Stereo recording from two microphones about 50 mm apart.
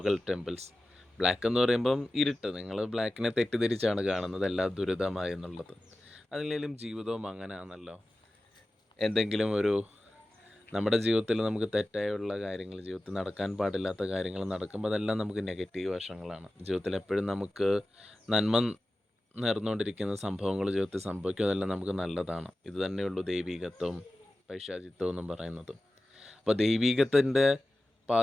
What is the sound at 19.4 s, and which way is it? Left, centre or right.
Speech, centre.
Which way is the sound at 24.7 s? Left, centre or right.
Centre.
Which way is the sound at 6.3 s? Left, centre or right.
Centre.